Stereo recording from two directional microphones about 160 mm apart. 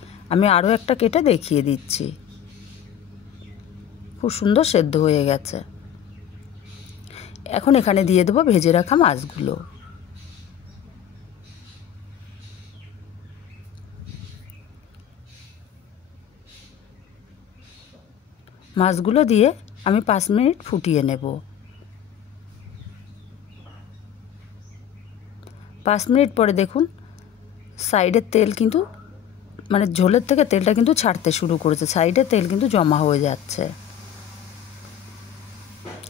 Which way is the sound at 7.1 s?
40° left (ahead or behind).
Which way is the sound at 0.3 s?
40° left (ahead or behind).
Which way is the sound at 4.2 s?
40° left (ahead or behind).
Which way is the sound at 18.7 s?
40° left (ahead or behind).